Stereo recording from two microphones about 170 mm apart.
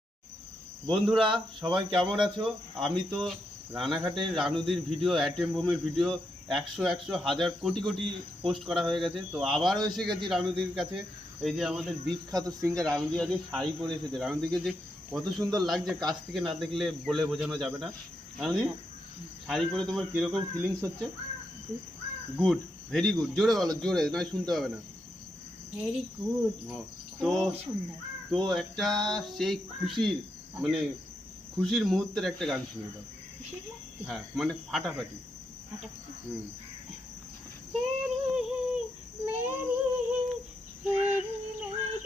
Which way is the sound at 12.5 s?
20° right (ahead or behind).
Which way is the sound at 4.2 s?
Centre (ahead or behind).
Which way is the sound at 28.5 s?
Centre (ahead or behind).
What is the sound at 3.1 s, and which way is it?
Cricket, centre (ahead or behind).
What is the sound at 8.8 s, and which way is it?
Speech, centre (ahead or behind).